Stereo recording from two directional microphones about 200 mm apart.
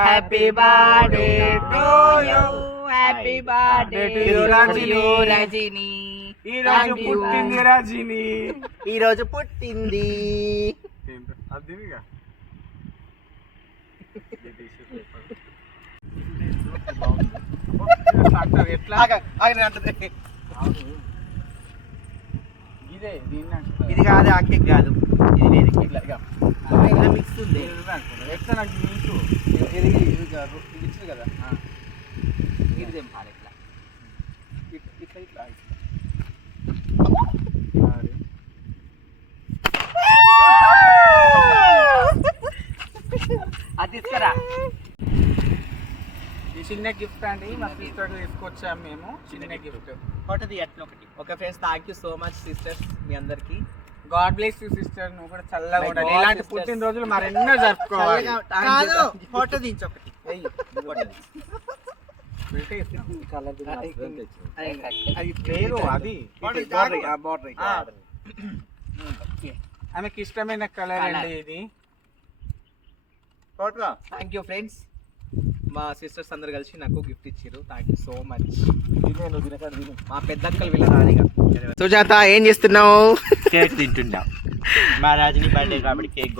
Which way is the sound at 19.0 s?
40° right (ahead or behind).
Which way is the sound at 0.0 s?
35° right (ahead or behind).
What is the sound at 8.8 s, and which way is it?
Speech, 10° right (ahead or behind).